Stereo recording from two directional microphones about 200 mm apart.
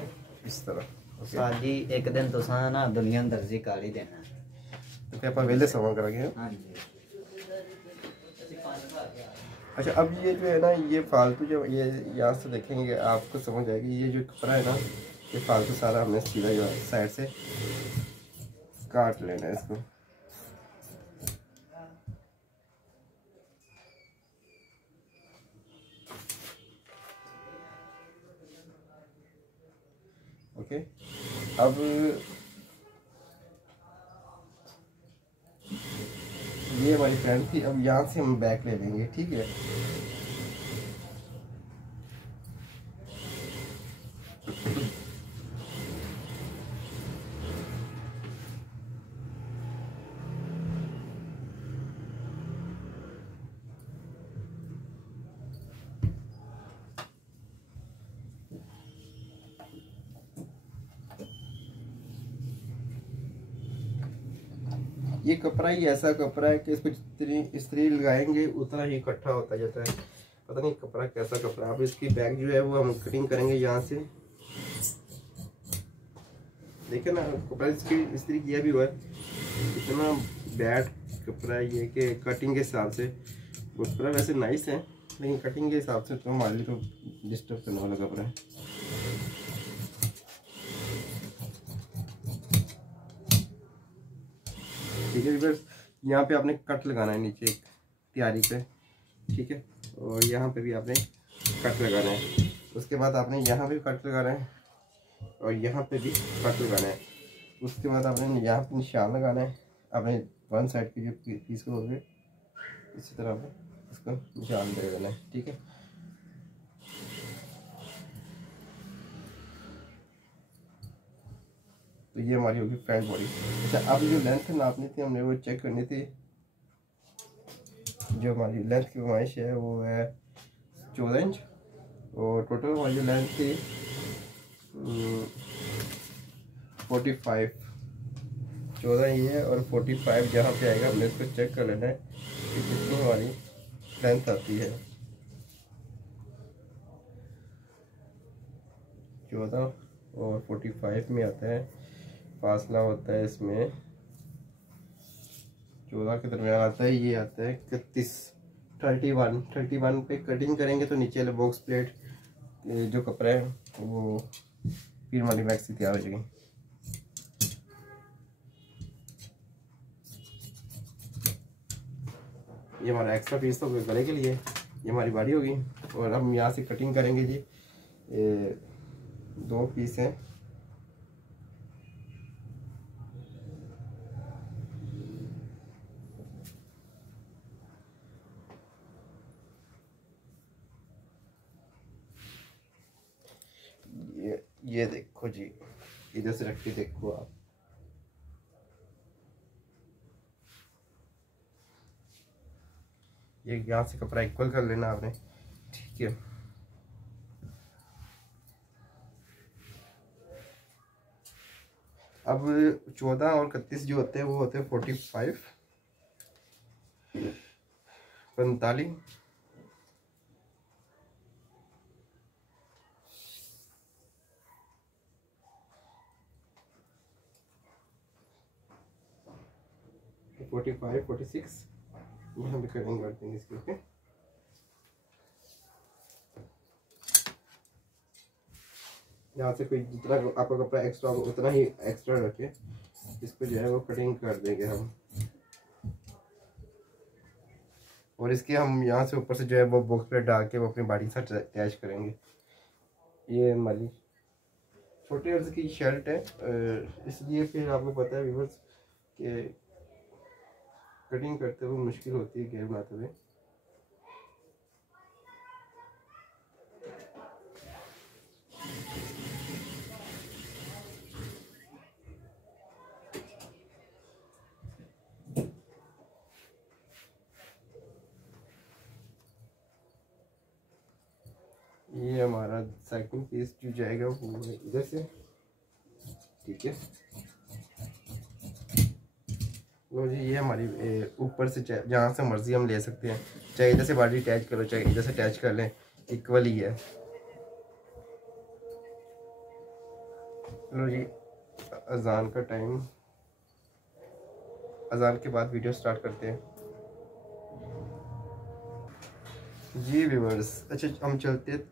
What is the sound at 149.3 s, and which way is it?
Speech, 40° right (ahead or behind).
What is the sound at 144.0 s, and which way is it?
Speech, 45° right (ahead or behind).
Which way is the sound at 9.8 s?
15° right (ahead or behind).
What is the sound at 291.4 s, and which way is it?
Speech, centre (ahead or behind).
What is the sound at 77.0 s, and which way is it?
Speech, 10° right (ahead or behind).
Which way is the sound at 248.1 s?
5° right (ahead or behind).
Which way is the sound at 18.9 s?
10° right (ahead or behind).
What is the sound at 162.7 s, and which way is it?
Speech, 35° right (ahead or behind).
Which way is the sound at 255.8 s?
Centre (ahead or behind).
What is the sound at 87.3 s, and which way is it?
Speech, 25° right (ahead or behind).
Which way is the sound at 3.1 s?
45° left (ahead or behind).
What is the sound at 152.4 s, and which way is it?
Speech, 50° right (ahead or behind).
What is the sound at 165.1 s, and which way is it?
Speech, 20° right (ahead or behind).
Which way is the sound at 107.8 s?
20° right (ahead or behind).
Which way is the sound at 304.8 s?
5° right (ahead or behind).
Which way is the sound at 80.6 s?
Centre (ahead or behind).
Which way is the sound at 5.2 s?
15° right (ahead or behind).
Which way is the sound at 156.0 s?
35° right (ahead or behind).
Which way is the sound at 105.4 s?
15° right (ahead or behind).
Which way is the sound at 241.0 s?
25° right (ahead or behind).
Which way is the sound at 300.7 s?
5° left (ahead or behind).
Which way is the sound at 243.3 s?
25° right (ahead or behind).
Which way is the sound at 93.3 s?
Centre (ahead or behind).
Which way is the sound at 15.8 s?
20° right (ahead or behind).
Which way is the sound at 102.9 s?
20° right (ahead or behind).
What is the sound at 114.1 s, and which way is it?
Speech, 25° right (ahead or behind).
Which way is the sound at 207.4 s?
5° left (ahead or behind).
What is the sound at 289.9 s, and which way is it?
Speech, 15° right (ahead or behind).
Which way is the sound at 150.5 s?
50° right (ahead or behind).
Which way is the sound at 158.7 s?
20° right (ahead or behind).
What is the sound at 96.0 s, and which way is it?
Speech, 10° right (ahead or behind).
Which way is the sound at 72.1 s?
10° right (ahead or behind).